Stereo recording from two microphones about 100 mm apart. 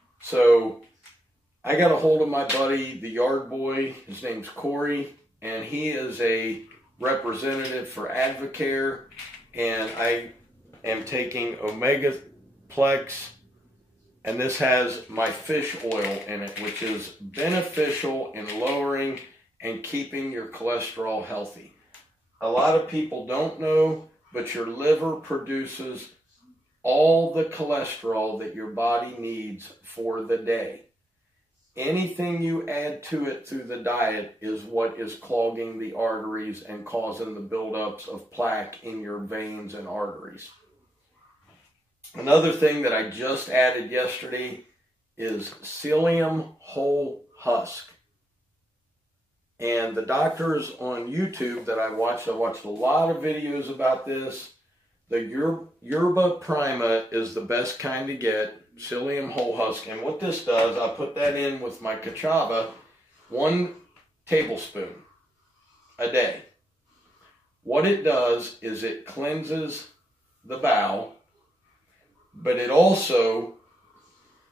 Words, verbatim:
So I got a hold of my buddy, the yard boy. His name's Corey, and he is a representative for Advocare, and I am taking Omegaplex, and this has my fish oil in it, which is beneficial in lowering and keeping your cholesterol healthy. A lot of people don't know, but your liver produces all the cholesterol that your body needs for the day. Anything you add to it through the diet is what is clogging the arteries and causing the buildups of plaque in your veins and arteries. Another thing that I just added yesterday is psyllium whole husk. And the doctors on YouTube that I watched, I watched a lot of videos about this. The Yerba Prima is the best kind to get. Psyllium whole husk. And what this does, I put that in with my Ka'Chava, one tablespoon a day. What it does is it cleanses the bowel, but it also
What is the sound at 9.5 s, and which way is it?
Speech, 20° right (ahead or behind).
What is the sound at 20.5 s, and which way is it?
Speech, 20° right (ahead or behind).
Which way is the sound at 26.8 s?
20° right (ahead or behind).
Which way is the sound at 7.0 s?
20° right (ahead or behind).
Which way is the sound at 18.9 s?
25° right (ahead or behind).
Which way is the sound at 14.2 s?
25° right (ahead or behind).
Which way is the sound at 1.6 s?
20° right (ahead or behind).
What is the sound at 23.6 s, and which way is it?
Speech, 20° right (ahead or behind).